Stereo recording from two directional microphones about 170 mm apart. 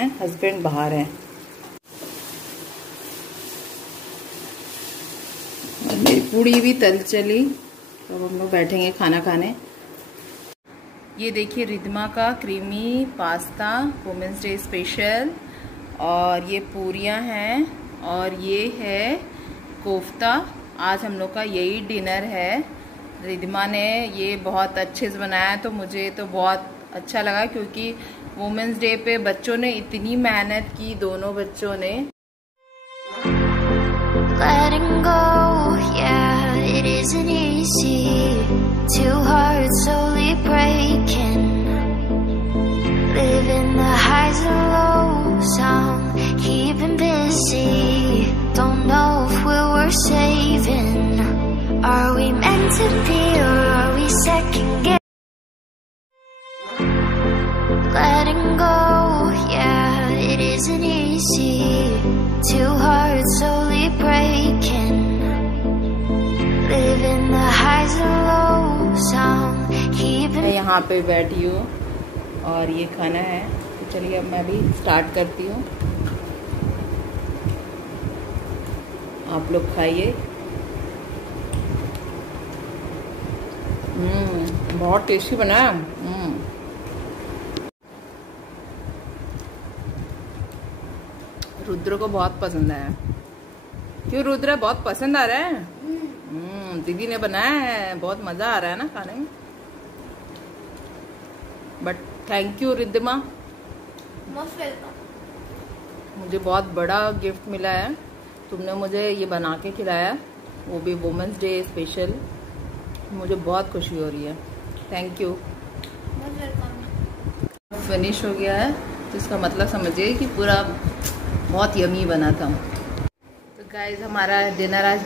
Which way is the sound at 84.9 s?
30° right (ahead or behind).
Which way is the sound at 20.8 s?
5° right (ahead or behind).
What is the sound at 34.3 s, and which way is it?
Music, centre (ahead or behind).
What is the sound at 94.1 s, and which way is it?
A woman's voice, 5° right (ahead or behind).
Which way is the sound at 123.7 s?
10° right (ahead or behind).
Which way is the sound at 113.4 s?
10° right (ahead or behind).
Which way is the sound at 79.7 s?
40° right (ahead or behind).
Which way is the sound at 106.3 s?
5° right (ahead or behind).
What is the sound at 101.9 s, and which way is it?
Speech, 10° right (ahead or behind).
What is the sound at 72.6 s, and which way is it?
Speech, 40° right (ahead or behind).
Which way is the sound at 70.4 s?
15° right (ahead or behind).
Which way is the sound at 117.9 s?
5° right (ahead or behind).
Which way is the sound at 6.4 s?
60° left (ahead or behind).